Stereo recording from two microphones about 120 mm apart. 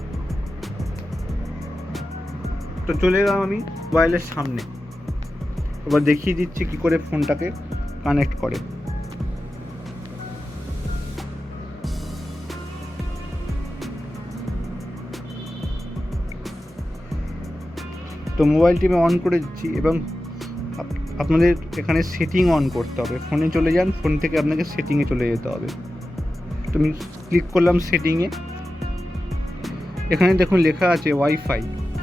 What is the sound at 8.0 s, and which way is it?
Speech, centre (ahead or behind).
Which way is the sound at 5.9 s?
Centre (ahead or behind).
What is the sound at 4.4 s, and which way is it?
Speech, 20° left (ahead or behind).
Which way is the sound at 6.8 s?
10° right (ahead or behind).